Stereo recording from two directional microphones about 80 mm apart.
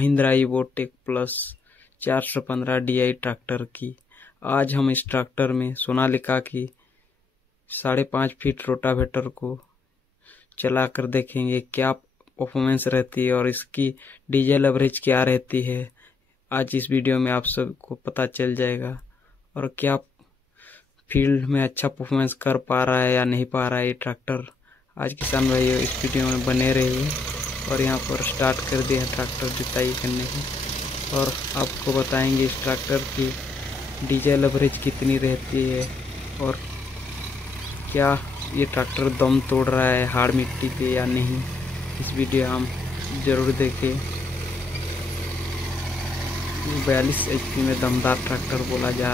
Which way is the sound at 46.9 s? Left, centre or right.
Left.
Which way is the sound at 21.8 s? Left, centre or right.
Left.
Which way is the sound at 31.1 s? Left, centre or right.
Left.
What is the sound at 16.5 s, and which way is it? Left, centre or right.
Speech, left.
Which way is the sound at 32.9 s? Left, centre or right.
Left.